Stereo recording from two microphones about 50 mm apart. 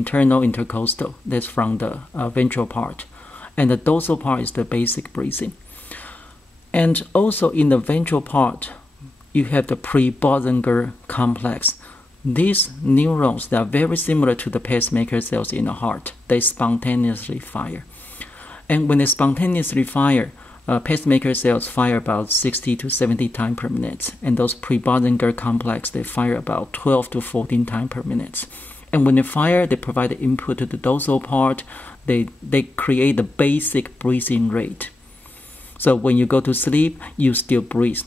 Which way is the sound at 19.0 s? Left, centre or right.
Left.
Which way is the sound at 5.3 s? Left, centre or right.
Left.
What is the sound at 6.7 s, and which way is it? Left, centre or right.
Speech, left.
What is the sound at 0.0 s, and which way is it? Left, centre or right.
Speech, left.